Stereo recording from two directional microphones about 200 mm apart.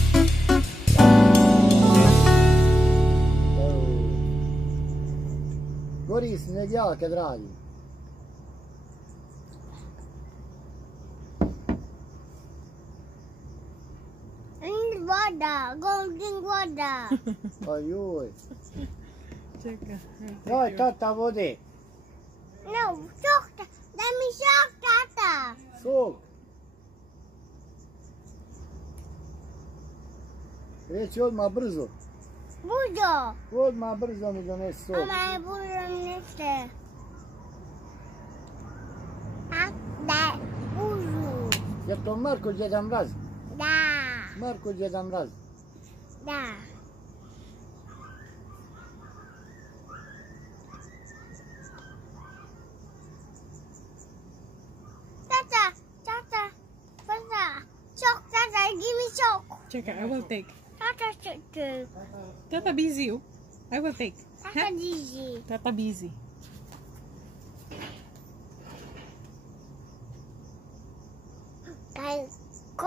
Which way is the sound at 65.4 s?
50° right (ahead or behind).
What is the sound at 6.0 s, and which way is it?
Speech, 20° left (ahead or behind).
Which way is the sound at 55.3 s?
15° right (ahead or behind).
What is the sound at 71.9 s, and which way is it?
Babbling, 5° right (ahead or behind).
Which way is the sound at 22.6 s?
10° right (ahead or behind).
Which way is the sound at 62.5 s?
40° right (ahead or behind).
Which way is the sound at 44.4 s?
15° left (ahead or behind).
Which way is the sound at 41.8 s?
15° left (ahead or behind).